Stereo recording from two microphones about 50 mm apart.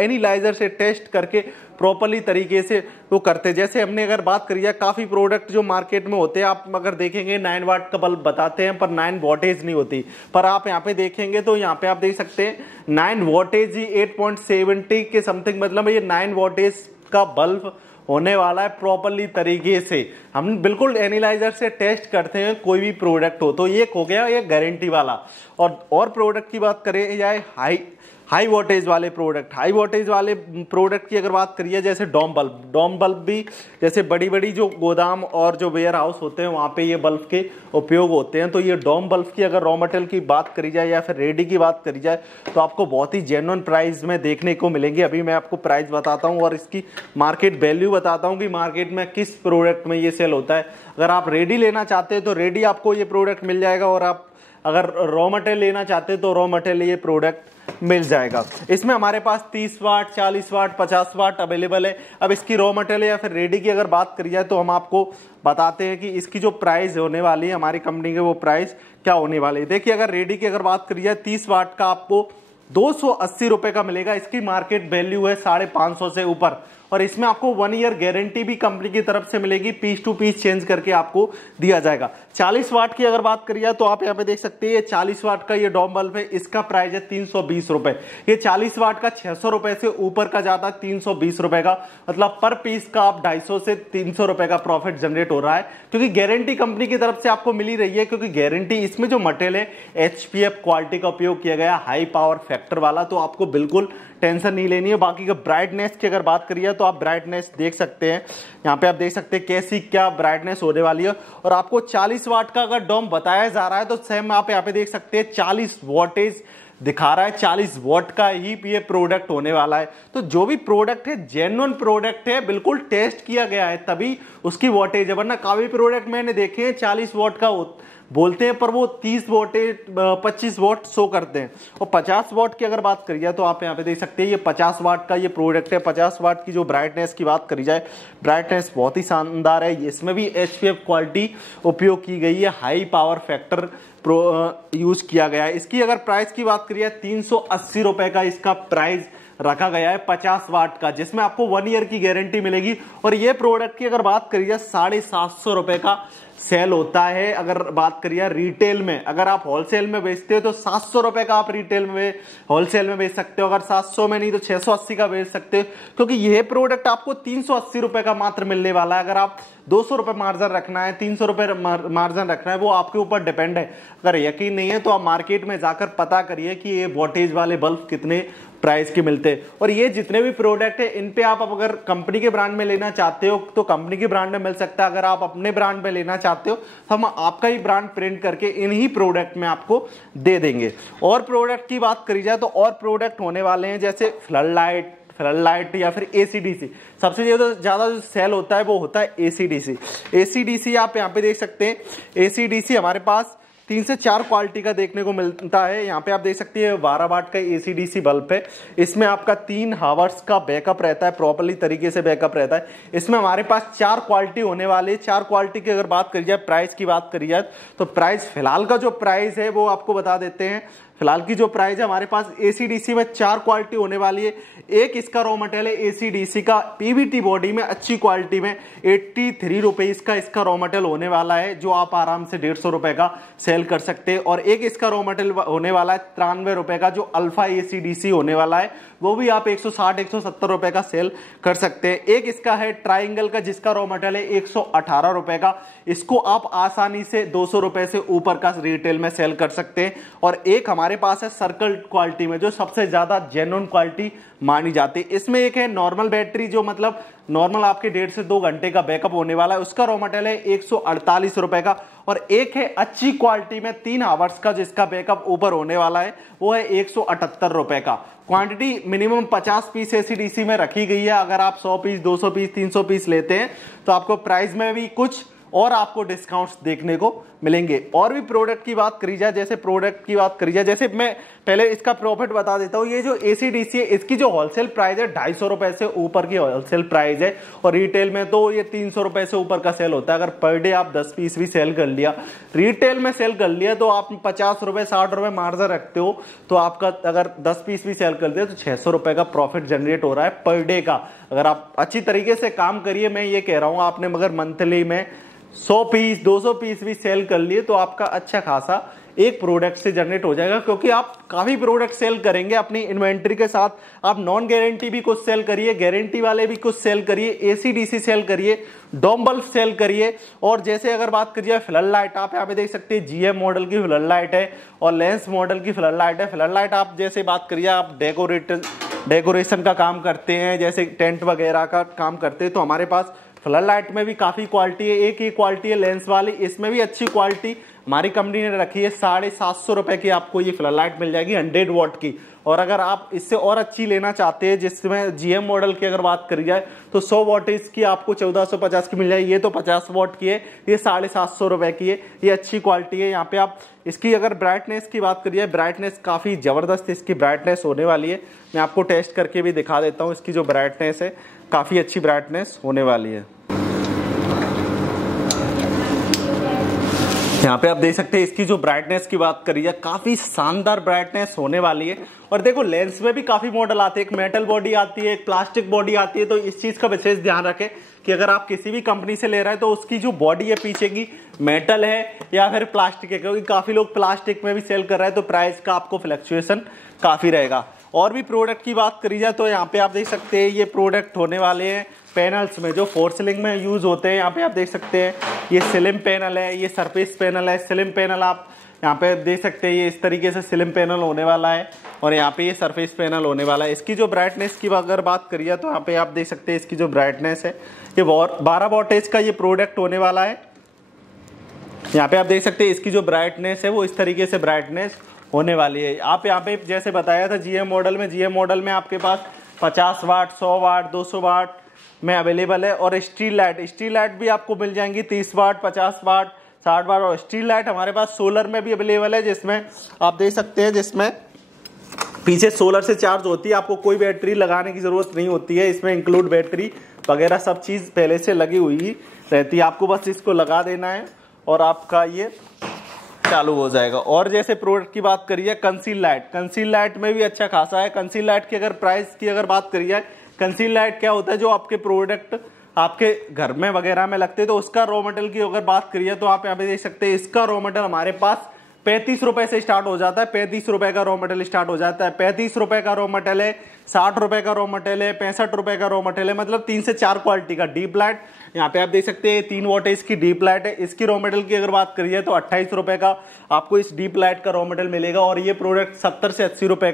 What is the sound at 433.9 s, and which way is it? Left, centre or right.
A man's voice, left.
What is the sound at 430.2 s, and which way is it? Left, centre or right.
Speech, centre.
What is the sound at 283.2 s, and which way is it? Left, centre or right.
Speech, left.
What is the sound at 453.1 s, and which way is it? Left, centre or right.
Speech, left.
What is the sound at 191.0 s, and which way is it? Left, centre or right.
Speech, left.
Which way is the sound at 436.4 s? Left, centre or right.
Left.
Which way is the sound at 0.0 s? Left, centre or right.
Left.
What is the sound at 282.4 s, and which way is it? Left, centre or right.
Speech, left.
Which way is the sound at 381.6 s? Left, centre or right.
Left.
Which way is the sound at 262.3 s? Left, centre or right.
Left.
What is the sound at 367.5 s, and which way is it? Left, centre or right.
Speech, left.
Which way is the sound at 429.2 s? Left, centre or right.
Left.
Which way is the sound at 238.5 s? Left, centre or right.
Left.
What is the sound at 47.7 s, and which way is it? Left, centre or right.
Speech, left.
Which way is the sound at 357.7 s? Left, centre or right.
Left.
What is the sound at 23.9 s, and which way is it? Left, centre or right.
A man's voice, left.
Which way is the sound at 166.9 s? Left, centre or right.
Left.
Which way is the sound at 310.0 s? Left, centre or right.
Left.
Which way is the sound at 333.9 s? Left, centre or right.
Left.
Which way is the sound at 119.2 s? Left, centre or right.
Left.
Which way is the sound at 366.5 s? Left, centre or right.
Centre.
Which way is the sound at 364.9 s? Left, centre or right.
Centre.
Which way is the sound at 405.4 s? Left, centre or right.
Left.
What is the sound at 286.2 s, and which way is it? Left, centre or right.
A man's voice, left.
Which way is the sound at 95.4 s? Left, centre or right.
Left.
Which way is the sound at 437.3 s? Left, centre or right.
Centre.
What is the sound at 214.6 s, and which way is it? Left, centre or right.
Speech, left.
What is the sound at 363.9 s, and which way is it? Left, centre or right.
Vehicle, centre.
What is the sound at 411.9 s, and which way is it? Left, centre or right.
Speech, left.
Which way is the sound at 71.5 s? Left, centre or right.
Left.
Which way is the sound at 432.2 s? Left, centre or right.
Centre.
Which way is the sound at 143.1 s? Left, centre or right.
Left.